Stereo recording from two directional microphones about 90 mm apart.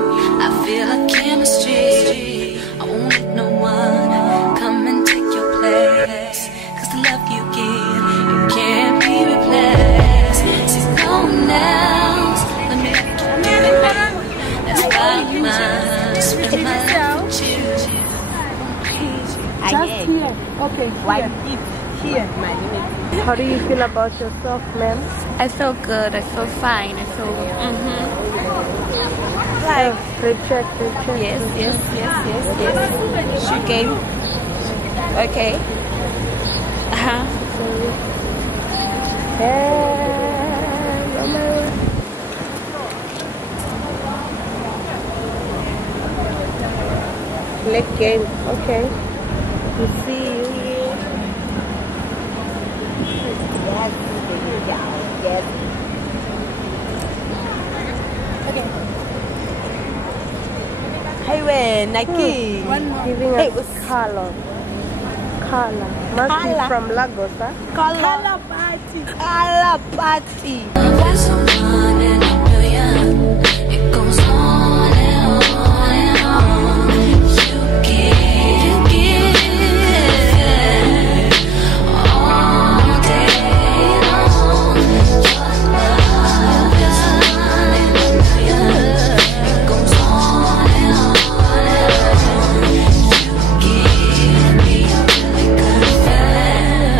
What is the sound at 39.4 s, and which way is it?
Music, 20° right (ahead or behind).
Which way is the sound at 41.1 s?
20° right (ahead or behind).